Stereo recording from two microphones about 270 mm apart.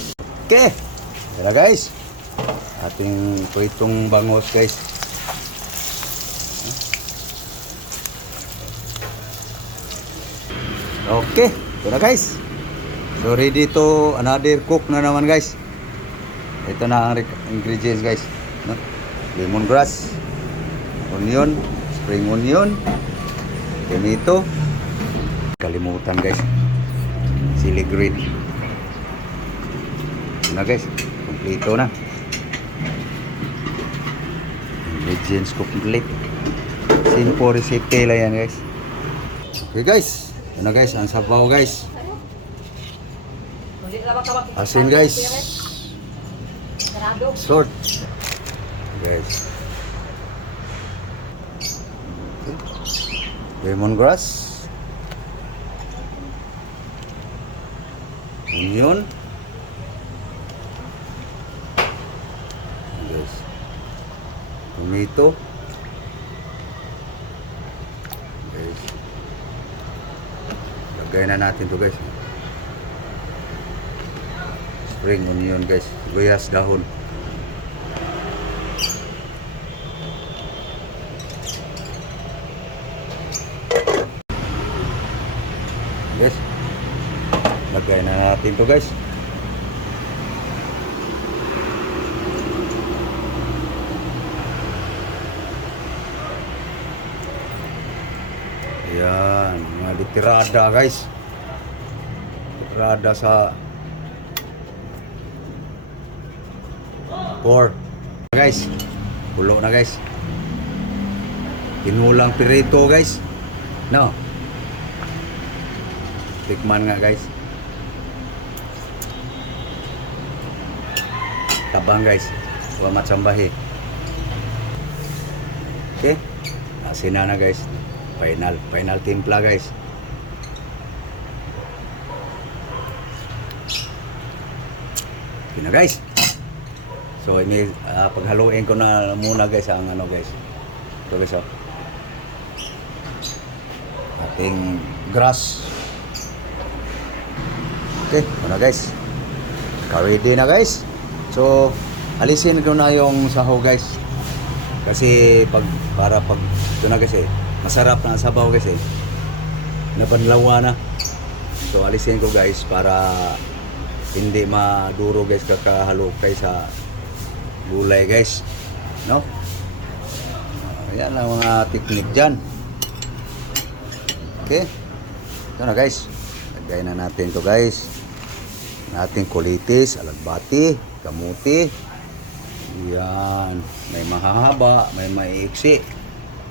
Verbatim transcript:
Okay. Tara guys. Ating pritong bangos guys. Okay. Tara guys. So ready to another cook na naman guys. Ito na ang ingredients guys. No? Lemongrass, onion, spring onion, tomato, kalimutan guys, chili green. Na guys, kompleto na. Ingredients complete. Simple recipe lang yan guys. Okay guys, ito na guys, ang sabaw guys. Asin guys. Salt. Guys. Lemongrass. Onion. Guys. Tomato. Guys. Lagay na natin to guys. Spring onion guys. Sibuyas dahon. Guys, lagay na natin to guys. Ayan, mga litirada guys. Litirada sa pork guys. Pulo na guys. Tinulang pirito guys. No. Tikman nga guys. Tabang guys. Huwag matsambahi. Okay. Asin na na guys. Final. Final timpla guys. Okay na guys. So ini uh, paghaluin ko na muna guys ang ano guys. Ito guys oh. Ating grass. Okay, muna guys. Ready na guys. So, alisin ko na yung sahaw guys. Kasi pag para pag ito na kasi masarap na ang sabaw kasi napanlawa na. So, alisin ko guys para hindi maduro guys kakahalo kay sa gulay guys. No? Ayan lang mga technique dyan. Okay. Ito na guys. Lagay na natin to guys. Nating kulitis, alagbati, kamuti. Yan. May mahahaba, may maiiksi.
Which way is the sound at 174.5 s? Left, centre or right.
Centre.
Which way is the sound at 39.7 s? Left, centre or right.
Centre.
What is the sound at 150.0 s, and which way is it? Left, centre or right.
Speech, centre.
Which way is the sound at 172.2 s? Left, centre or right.
Centre.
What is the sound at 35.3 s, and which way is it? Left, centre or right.
Speech, centre.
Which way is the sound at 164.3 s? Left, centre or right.
Right.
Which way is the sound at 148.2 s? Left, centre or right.
Centre.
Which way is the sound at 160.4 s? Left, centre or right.
Right.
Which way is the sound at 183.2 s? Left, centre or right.
Right.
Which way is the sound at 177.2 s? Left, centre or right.
Centre.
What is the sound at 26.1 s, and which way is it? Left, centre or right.
Speech, centre.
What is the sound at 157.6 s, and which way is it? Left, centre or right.
Speech, right.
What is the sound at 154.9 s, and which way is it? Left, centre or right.
Speech, right.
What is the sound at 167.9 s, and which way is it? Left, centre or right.
Speech, right.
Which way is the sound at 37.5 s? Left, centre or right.
Centre.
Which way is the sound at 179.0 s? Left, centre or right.
Centre.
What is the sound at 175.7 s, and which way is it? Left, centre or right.
Speech, centre.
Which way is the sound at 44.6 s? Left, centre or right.
Centre.